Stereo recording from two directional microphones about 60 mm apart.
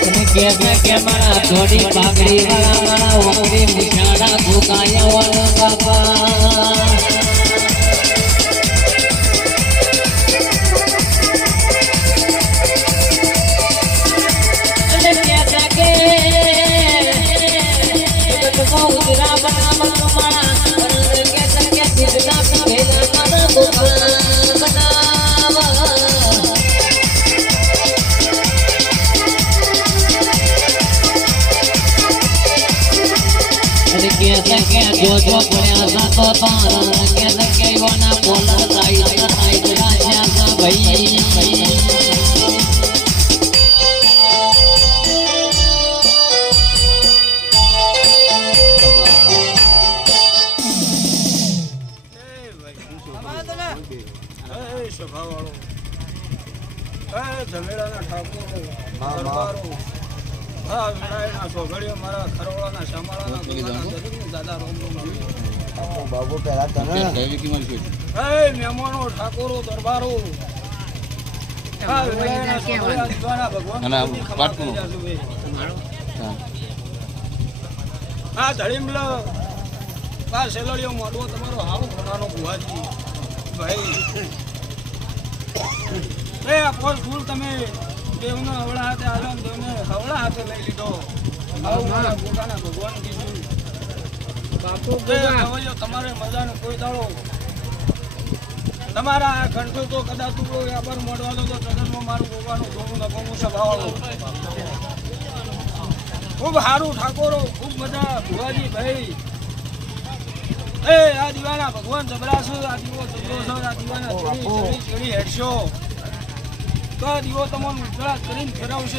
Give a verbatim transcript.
કે કે કે મારા થોડી પાઘડી વાળા મારા ઓકરી મુછાડા ભૂકાયા વાળા બાપા जो जो बोलिया सातो तारा के के वना बोला ताई ताई राजा सा भाई ए सभा वालो ए जमेराना ठाकुर दरबारो હા વિનાયકના સોગળિયો મારા ખરવાળાના શામાળાના દાદા રોમ રોમ બાબુ પહેલા તને દેવી કી મારી એ મહેમાનો ઠાકોરો દરબારો હા વિનાયકના સોગળિયા દ્વારા ભગવાન અને પાટકું હા હા ધડીમલ આ સેલડિયો મોડવો તમારો હાવ ઘણાનો બુવાજી ભાઈ એ આ પોર ફૂલ તમે દેવનો હવળા હાથે આલો દેવને હવળા હાથે લઈ લીધો આવ મારા પોતાના ભગવાન કીધું બાપુ ગયો તમારે મજાનો કોઈ દાડો તમારા આ ઘંટો તો કદાચ તું યાર મોડવાલો તો જગતમાં મારું ભગવાનનું જોવું નફો સભાવાળો ખૂબ સારું ઠાકોરો ખૂબ મજા ભુવાજી ભાઈ એ આ દીવાના ભગવાન જબરાસો આ દીવો જબરો આ દીવાના ચડી ચડી હેડશો તો દીવો તમને ઉજળા કરીને ફેરવશે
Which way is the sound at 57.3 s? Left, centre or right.
Right.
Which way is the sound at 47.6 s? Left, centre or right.
Centre.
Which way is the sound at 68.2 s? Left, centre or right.
Centre.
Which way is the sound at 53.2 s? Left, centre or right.
Right.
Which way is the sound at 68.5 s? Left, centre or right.
Centre.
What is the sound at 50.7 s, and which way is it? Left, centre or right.
Music, centre.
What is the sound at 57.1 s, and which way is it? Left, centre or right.
Vehicle, centre.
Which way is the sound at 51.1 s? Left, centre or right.
Centre.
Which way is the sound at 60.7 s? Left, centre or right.
Centre.